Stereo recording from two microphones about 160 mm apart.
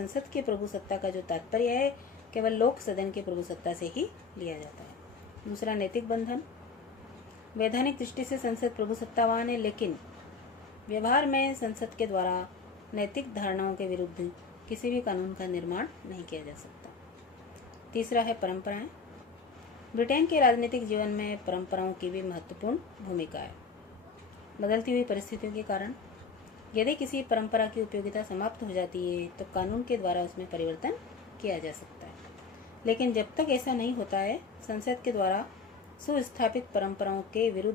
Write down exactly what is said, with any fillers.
संसद के प्रभु सत्ता का जो तात्पर्य है केवल लोक सदन के प्रभु सत्ता से ही लिया जाता है। दूसरा, नैतिक बंधन। वैधानिक दृष्टि से संसद प्रभु सत्तावान है, लेकिन व्यवहार में संसद के द्वारा नैतिक धारणाओं के विरुद्ध किसी भी कानून का निर्माण नहीं किया जा सकता। तीसरा है परंपराएं। ब्रिटेन के राजनीतिक जीवन में परंपराओं की भी महत्वपूर्ण भूमिका है। बदलती हुई परिस्थितियों के कारण यदि किसी परंपरा की उपयोगिता समाप्त हो जाती है तो कानून के द्वारा उसमें परिवर्तन किया जा सकता है, लेकिन जब तक ऐसा नहीं होता है संसद के द्वारा सुस्थापित परंपराओं के विरुद्ध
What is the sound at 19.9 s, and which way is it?
A woman's voice, 60° left (ahead or behind).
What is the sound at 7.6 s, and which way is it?
A woman's voice, 65° left (ahead or behind).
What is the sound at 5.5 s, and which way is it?
A woman's voice, 60° left (ahead or behind).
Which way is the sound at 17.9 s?
65° left (ahead or behind).